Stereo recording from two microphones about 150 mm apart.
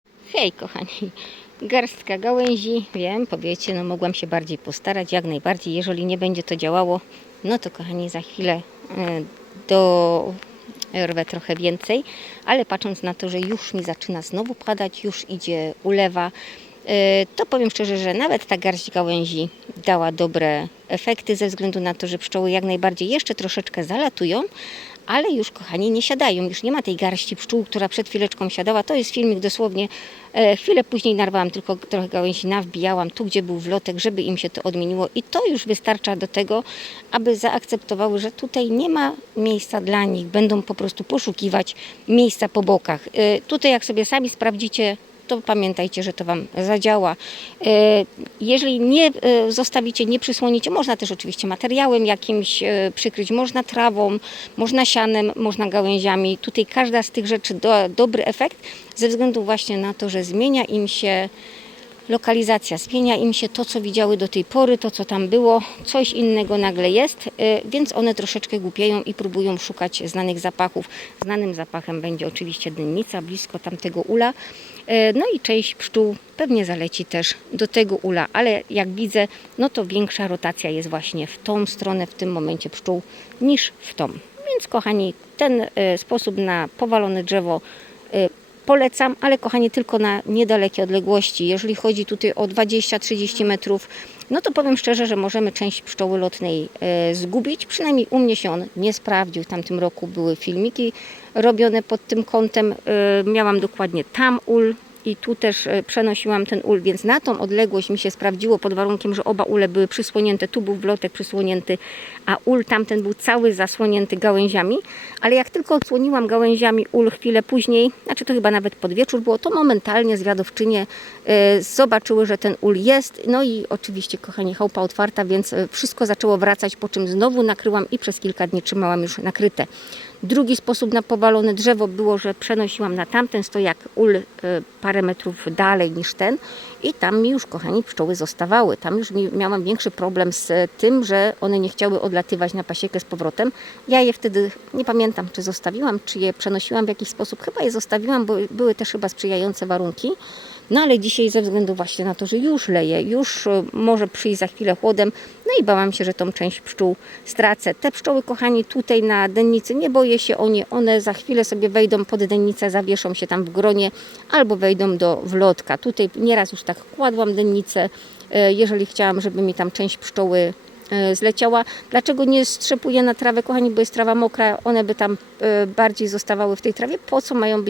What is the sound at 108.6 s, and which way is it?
Speech, 5° right (ahead or behind).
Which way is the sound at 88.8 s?
15° right (ahead or behind).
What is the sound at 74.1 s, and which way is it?
Speech, 20° right (ahead or behind).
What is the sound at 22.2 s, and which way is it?
Speech, 5° right (ahead or behind).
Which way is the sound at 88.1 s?
15° right (ahead or behind).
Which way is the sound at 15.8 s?
5° right (ahead or behind).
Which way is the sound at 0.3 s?
10° right (ahead or behind).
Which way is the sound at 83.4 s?
10° right (ahead or behind).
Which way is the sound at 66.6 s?
5° right (ahead or behind).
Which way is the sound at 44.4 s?
5° right (ahead or behind).